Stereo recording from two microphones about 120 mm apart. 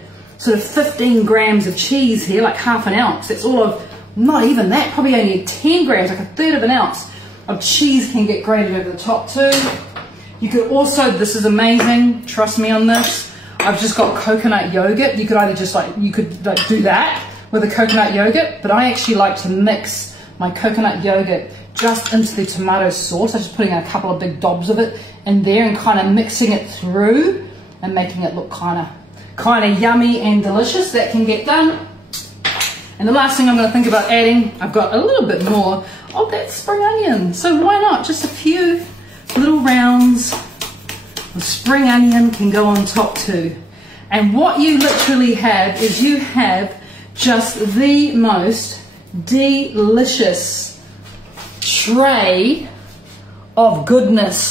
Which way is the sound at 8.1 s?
15° right (ahead or behind).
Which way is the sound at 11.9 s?
Centre (ahead or behind).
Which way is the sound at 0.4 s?
25° right (ahead or behind).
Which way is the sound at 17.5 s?
25° right (ahead or behind).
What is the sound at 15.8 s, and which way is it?
A woman's voice, 25° right (ahead or behind).